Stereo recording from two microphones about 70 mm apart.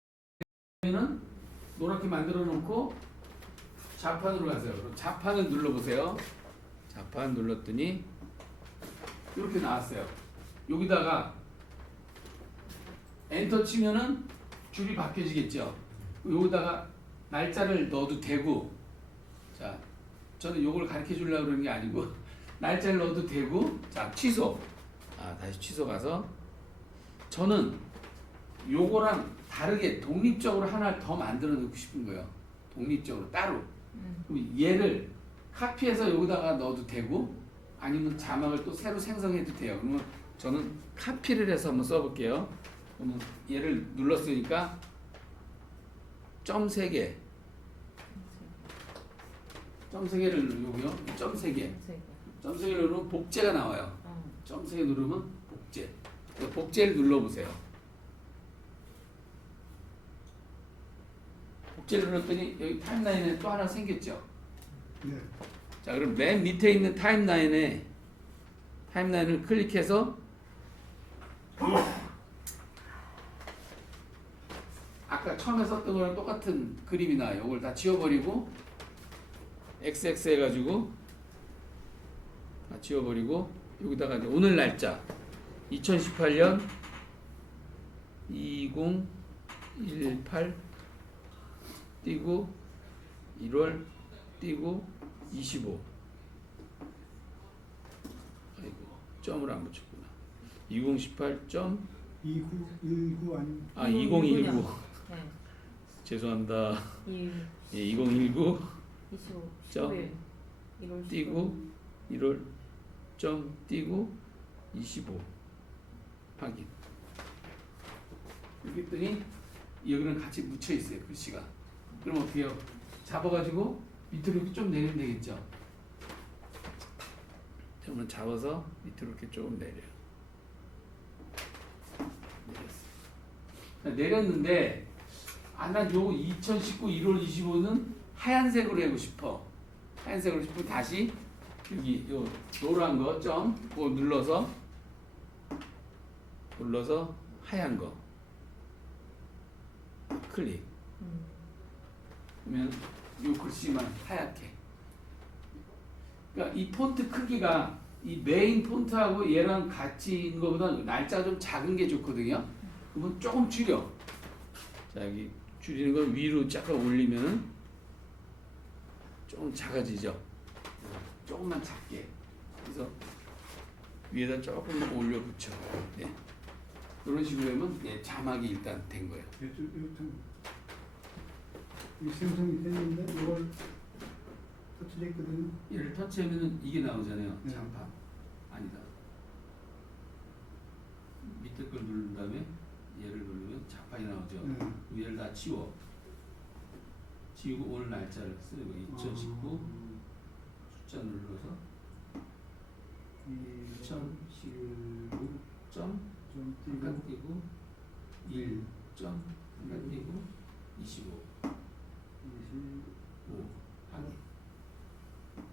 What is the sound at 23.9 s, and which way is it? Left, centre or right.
Speech, centre.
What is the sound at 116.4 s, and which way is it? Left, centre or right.
Speech, centre.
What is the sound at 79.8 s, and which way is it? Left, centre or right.
Speech, centre.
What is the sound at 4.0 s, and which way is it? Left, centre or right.
A man's voice, right.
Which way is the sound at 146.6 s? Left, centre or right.
Centre.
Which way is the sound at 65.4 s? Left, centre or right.
Centre.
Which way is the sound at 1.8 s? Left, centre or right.
Centre.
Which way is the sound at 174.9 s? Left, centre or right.
Centre.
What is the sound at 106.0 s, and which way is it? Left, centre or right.
Speech, centre.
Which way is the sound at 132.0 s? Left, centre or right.
Left.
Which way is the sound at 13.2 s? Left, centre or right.
Right.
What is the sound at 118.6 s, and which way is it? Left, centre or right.
Speech, centre.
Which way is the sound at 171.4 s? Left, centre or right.
Centre.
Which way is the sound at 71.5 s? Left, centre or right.
Left.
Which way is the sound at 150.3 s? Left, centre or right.
Centre.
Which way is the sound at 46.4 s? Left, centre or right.
Centre.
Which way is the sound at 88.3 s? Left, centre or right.
Centre.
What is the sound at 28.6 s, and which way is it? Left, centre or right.
Speech, centre.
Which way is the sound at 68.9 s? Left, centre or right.
Centre.